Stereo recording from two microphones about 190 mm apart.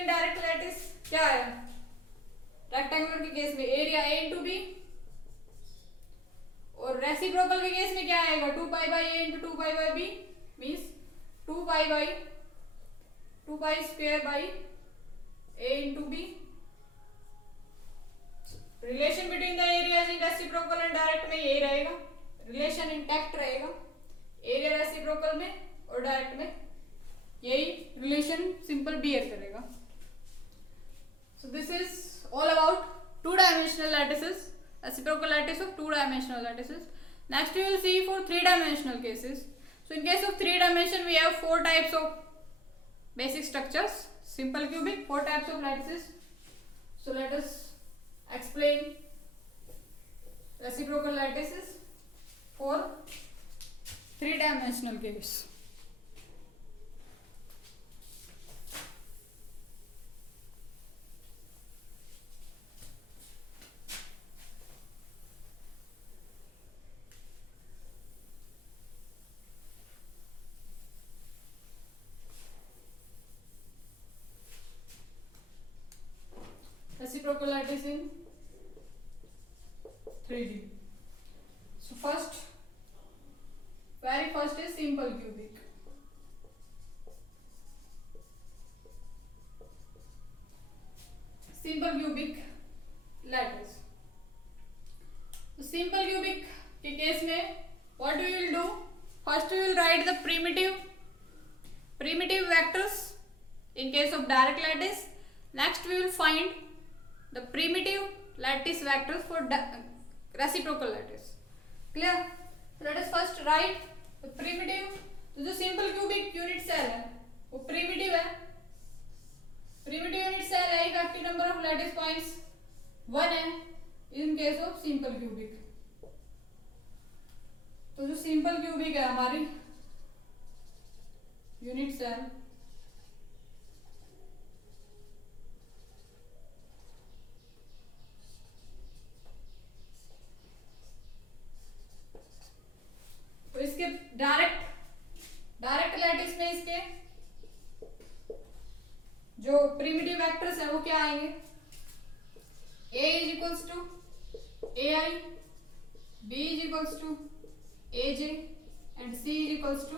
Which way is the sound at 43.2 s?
5° right (ahead or behind).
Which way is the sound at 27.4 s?
25° left (ahead or behind).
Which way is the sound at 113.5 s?
10° left (ahead or behind).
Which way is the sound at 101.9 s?
Centre (ahead or behind).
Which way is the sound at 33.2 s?
20° right (ahead or behind).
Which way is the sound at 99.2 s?
20° right (ahead or behind).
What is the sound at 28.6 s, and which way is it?
A woman's voice, 5° left (ahead or behind).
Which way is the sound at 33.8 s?
5° right (ahead or behind).